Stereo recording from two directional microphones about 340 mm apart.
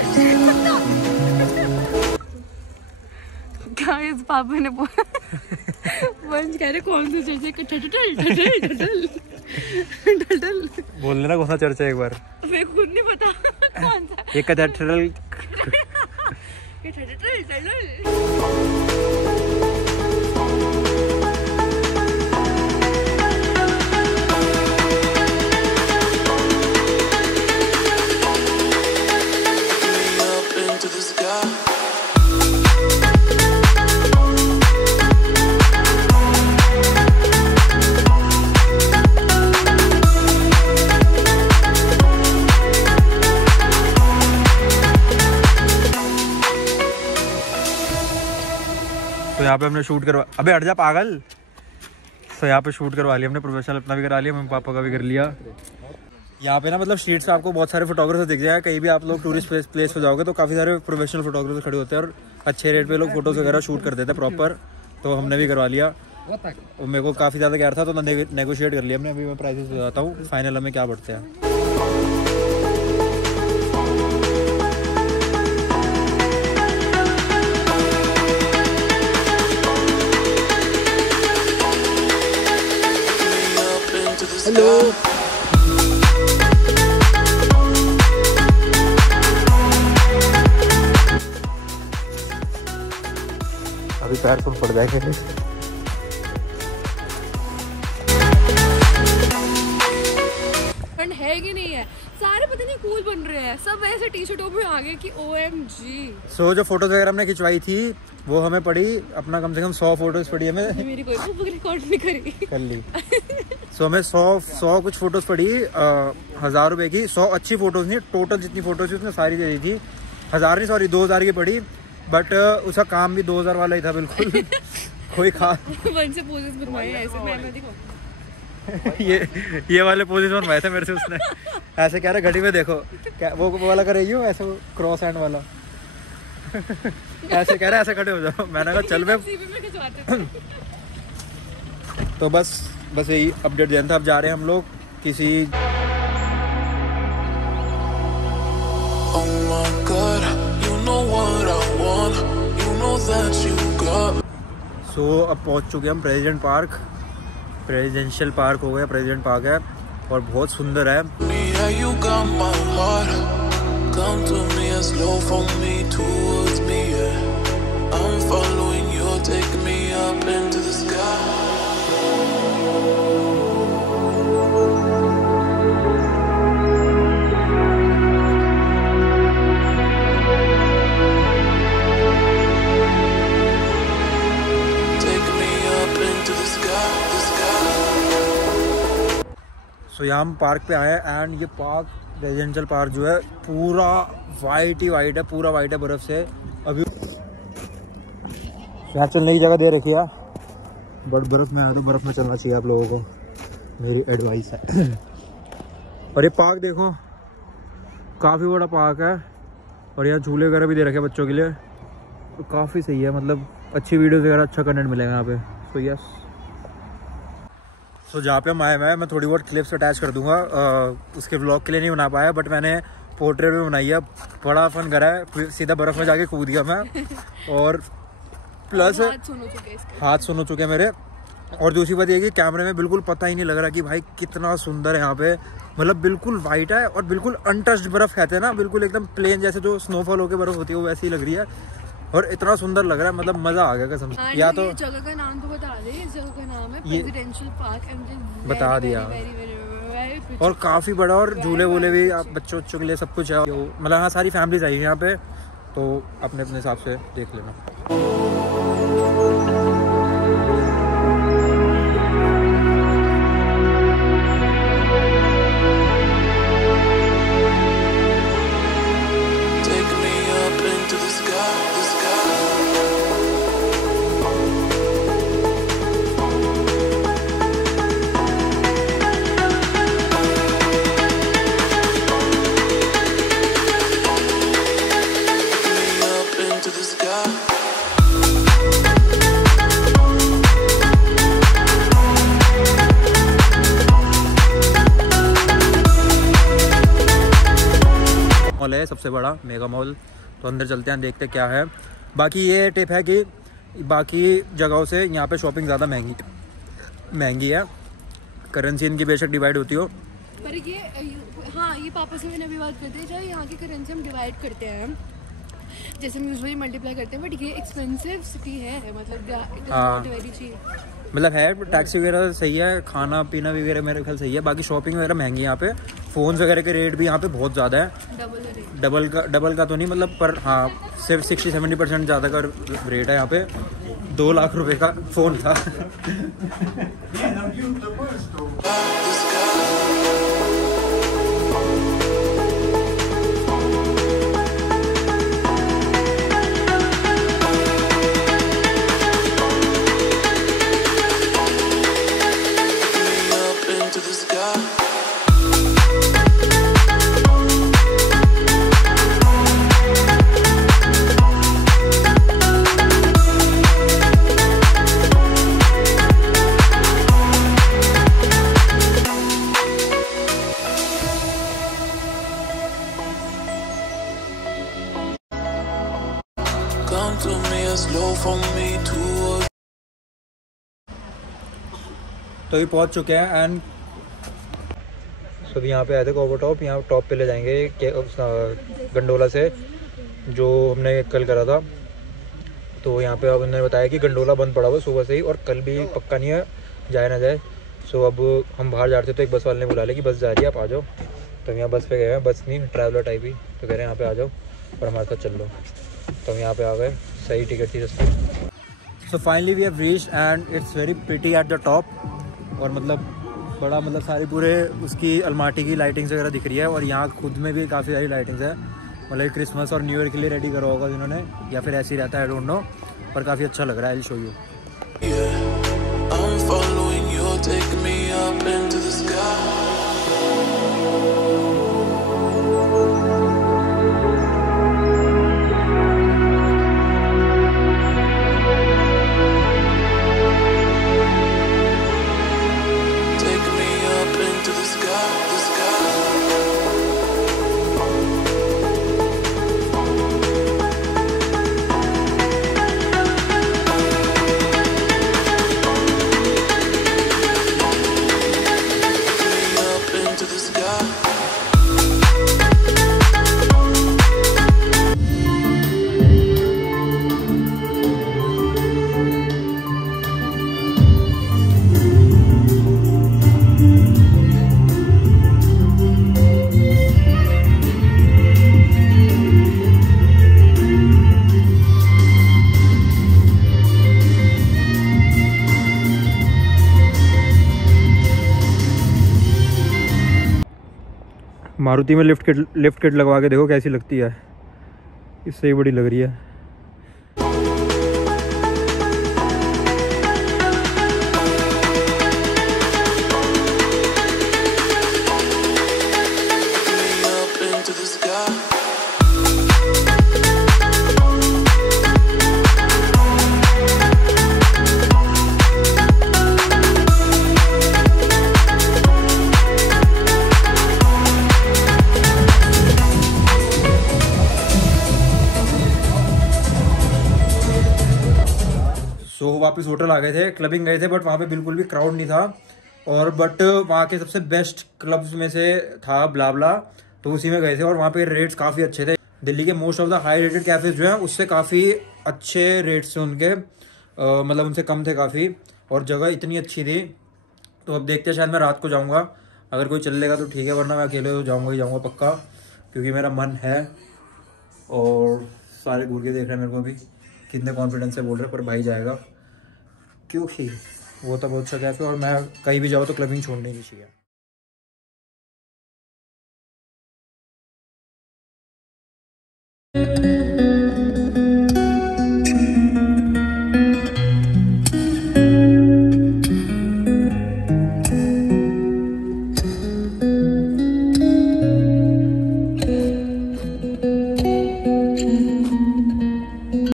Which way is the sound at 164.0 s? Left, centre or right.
Centre.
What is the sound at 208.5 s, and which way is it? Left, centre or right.
Speech, centre.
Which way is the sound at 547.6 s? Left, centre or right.
Centre.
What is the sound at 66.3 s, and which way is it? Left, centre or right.
Speech, right.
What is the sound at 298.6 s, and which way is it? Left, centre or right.
Music, centre.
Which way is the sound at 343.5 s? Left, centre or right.
Centre.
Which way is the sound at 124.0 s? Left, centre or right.
Right.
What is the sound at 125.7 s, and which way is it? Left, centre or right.
Speech, right.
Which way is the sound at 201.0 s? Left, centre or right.
Left.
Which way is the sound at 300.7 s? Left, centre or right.
Centre.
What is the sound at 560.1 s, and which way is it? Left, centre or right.
Speech, centre.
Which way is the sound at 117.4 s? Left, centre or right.
Centre.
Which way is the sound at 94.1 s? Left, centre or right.
Centre.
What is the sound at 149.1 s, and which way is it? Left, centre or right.
Music, centre.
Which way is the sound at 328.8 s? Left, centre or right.
Centre.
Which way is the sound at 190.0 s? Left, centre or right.
Centre.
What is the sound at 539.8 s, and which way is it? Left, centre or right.
Speech, centre.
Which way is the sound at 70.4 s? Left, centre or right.
Centre.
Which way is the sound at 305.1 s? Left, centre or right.
Centre.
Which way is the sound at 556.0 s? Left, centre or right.
Centre.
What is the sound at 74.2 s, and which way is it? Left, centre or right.
Music, centre.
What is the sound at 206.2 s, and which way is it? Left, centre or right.
Speech, centre.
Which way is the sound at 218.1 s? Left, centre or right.
Centre.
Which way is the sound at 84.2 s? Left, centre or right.
Centre.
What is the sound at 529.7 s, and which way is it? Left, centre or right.
Speech, centre.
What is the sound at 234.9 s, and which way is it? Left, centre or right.
Speech, centre.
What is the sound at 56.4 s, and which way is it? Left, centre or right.
Speech, centre.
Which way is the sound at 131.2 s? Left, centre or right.
Centre.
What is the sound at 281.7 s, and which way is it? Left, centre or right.
Music, centre.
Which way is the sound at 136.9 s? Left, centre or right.
Centre.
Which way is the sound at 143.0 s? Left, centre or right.
Centre.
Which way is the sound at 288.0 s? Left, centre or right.
Centre.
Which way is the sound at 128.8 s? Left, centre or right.
Centre.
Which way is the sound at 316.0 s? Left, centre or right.
Right.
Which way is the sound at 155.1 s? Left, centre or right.
Centre.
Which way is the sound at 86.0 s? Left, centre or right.
Centre.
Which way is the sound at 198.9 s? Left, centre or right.
Centre.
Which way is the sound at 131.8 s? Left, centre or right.
Centre.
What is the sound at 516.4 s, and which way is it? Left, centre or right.
Music, centre.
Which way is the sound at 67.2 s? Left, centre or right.
Centre.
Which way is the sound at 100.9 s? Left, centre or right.
Right.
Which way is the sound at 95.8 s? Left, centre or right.
Centre.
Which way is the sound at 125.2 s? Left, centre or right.
Centre.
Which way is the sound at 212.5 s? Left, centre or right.
Centre.